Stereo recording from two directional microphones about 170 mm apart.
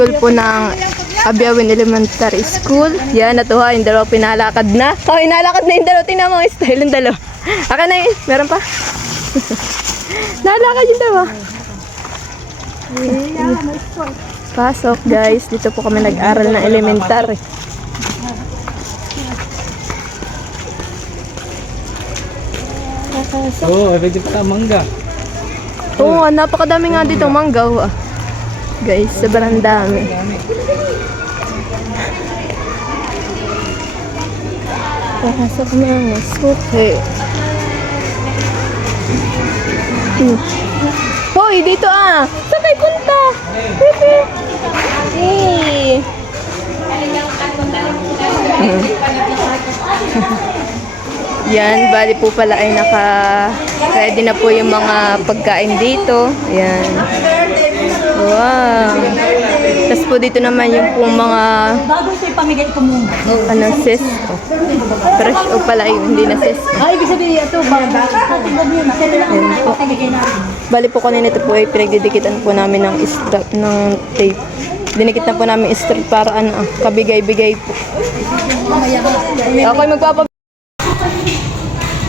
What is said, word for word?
po ng Abiawin Elementary School. Yan, natuha yung dalawa pinalakad na. Oh, inalakad na yung dalawa. Tingnan mo yung style yung dalawa. Aka na yun. Meron pa? Nalakad yung dalawa. Pasok guys. Dito po kami nag-aral ng elementary. Oo, oh, pwede pala mangga. Oo, oh, napakadami nga dito mangga. Ah. Guys, sobrang dami. Pasok na, suki. Hmm. Hoy, dito ah! Saan kayo punta? Bebe! Hey! Hmm. Yan, bali po pala ay naka-ready na po yung mga pagkain dito. Yan. Wow! Tapos po dito naman yung pong mga ano, sesko. Fresh o pala yun, hindi na sesko. Ay, ibig sabihin ito, bali po kanina ito po ay pinagdidikitan po namin ng strap ng tape. Dinikit na po namin strap para ano, kabigay-bigay po. Okay, magpapag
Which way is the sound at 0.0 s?
5° right (ahead or behind).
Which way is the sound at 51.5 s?
Centre (ahead or behind).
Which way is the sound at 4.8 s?
10° left (ahead or behind).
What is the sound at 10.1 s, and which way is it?
Speech, 15° right (ahead or behind).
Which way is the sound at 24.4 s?
60° left (ahead or behind).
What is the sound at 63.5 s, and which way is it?
Speech, 10° right (ahead or behind).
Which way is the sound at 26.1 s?
15° right (ahead or behind).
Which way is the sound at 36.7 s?
25° right (ahead or behind).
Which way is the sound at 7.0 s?
Centre (ahead or behind).